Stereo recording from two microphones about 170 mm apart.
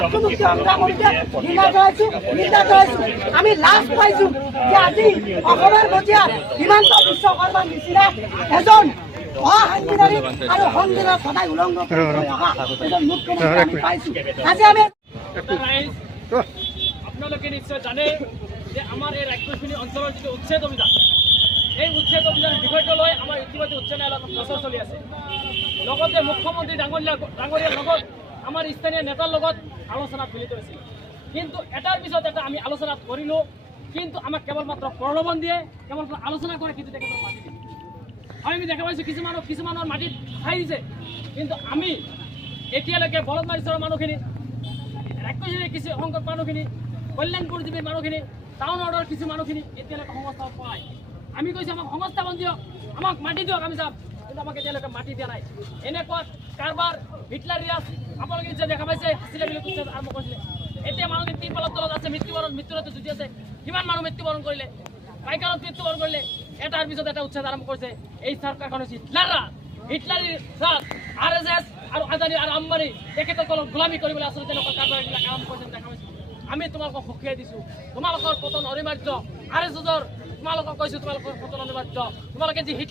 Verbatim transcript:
আমি লাজ পাইছো যে আজি অসমৰ মজিয়াত হিমন্ত বিশ্ব শৰ্মাৰ নিচিনা এজন অসাংবিধানিক আৰু সংবিধান সদায় উলংঘন কৰি অহা এজন মুখ্যমন্ত্ৰী আমি পাইছো। আজি আমি আপোনালোকে নিশ্চয় জানে যে আমাৰ এই ৰাজ্যখিনি অঞ্চলৰ যিটো উচ্ছেদ অভিযান, এই উচ্ছেদ অভিযানৰ বিষয়টো লৈ আমাৰ ইতিমধ্যে উচ্চ ন্যায়ালয়ত প্ৰচাৰ চলি আছে। লগতে মুখ্যমন্ত্ৰী ডাঙৰীয়া ডাঙৰীয়াৰ লগত আমাৰ স্থানীয় নেতাৰ লগত আলোচনাত মিলিত হৈছিল, কিন্তু এটাৰ পিছত এটা আমি আলোচনা কৰিলোঁ, কিন্তু আমাক কেৱল মাত্ৰ প্ৰলোভন দিয়ে, কেৱল আলোচনা কৰে, কিন্তু তেখেতৰ মাটি দিয়ে। আমি দেখা পাইছোঁ কিছুমানৰ কিছুমানৰ মাটিত খাই দিছে, কিন্তু আমি এতিয়ালৈকে বলদমাৰিচৰৰ মানুহখিনি, ৰাক্ষসীৰ কিছু সংখ্যক মানুহখিনি, কল্যাণপুৰ জীৱীৰ মানুহখিনি, টাউন অৰ্ডাৰ কিছু মানুহখিনি এতিয়ালৈকে সংস্থাপন পোৱা নাই। আমি কৈছোঁ আমাক সংস্থাপন দিয়ক, আমাক মাটি দিয়ক, আমি যাম, কিন্তু আমাক এতিয়ালৈকে মাটি দিয়া নাই। এনেকুৱা কাৰবাৰ হিটলাৰিয়াছ আপোনালোকে নিশ্চয় দেখা পাইছে, হাছিলা বুলি কৈছে আৰম্ভ কৰিছিলে। এতিয়া মানুহখিনি তিৰপালৰ তলত আছে, মৃত্যুবৰণ মৃত্যুৰতে যুঁজি আছে। কিমান মানুহ মৃত্যুবৰণ কৰিলে, পাইকাৰত মৃত্যুবৰণ কৰিলে, এটাৰ পিছত এটা উচ্ছেদ আৰম্ভ কৰিছে। এই চৰকাৰখন হৈছে হিটলাৰৰা, হিটলাৰীৰ ৰাজ, আৰ এছ এছ আৰু আদানী আৰু আম্বানী তেখেতসকলক গোলামী কৰিবলৈ আচলতে তেনেকুৱা কাৰ্যবিলাক আৰম্ভ কৰিছে দেখা পাইছোঁ। আমি তোমালোকক সুখিয়াই দিছোঁ, তোমালোকৰ পতন অনিবাৰ্য। আৰ এছ এছৰ তোমালোকক কৈছোঁ তোমালোকৰ পতন অনিবাৰ্য। তোমালোকে যি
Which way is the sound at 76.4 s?
Centre (ahead or behind).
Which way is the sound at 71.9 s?
30° left (ahead or behind).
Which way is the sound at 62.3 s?
Centre (ahead or behind).